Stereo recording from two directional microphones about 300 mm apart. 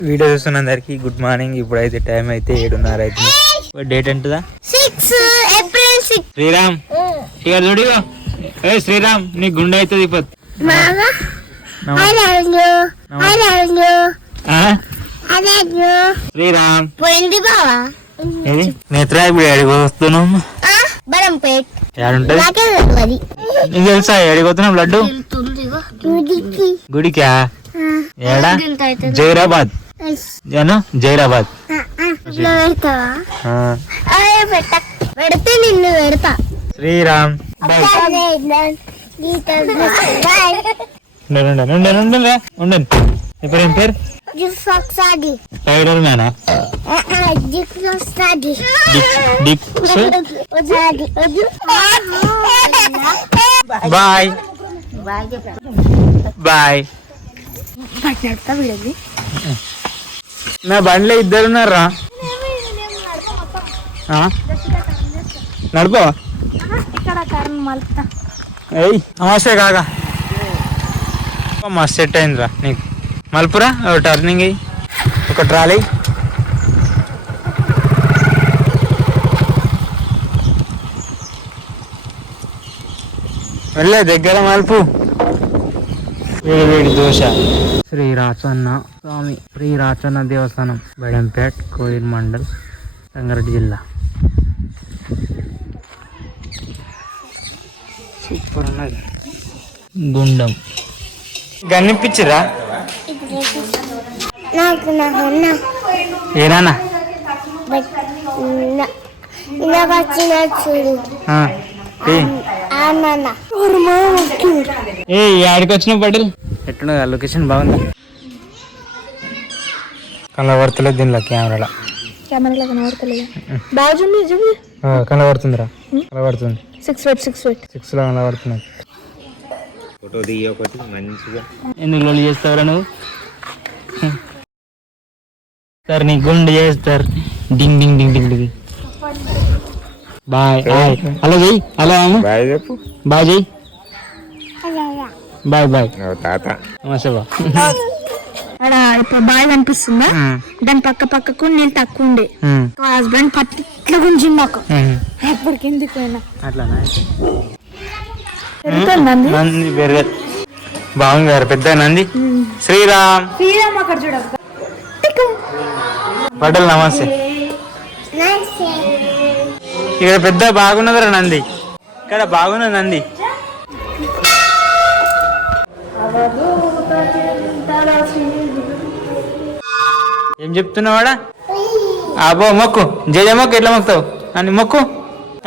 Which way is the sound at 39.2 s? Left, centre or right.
Centre.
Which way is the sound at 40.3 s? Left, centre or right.
Centre.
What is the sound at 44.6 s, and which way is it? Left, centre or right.
A child's voice, left.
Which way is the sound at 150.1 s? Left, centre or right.
Centre.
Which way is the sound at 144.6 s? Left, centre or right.
Centre.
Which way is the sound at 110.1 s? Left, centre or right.
Centre.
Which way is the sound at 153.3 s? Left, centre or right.
Right.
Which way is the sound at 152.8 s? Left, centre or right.
Right.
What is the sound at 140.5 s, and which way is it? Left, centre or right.
Speech, centre.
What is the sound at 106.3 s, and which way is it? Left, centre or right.
A child's voice, centre.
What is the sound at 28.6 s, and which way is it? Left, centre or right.
Speech, right.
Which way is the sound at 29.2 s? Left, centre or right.
Centre.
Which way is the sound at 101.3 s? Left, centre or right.
Centre.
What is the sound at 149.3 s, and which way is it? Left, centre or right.
Speech, right.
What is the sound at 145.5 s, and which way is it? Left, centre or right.
A man's voice, centre.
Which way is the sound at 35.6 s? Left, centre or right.
Centre.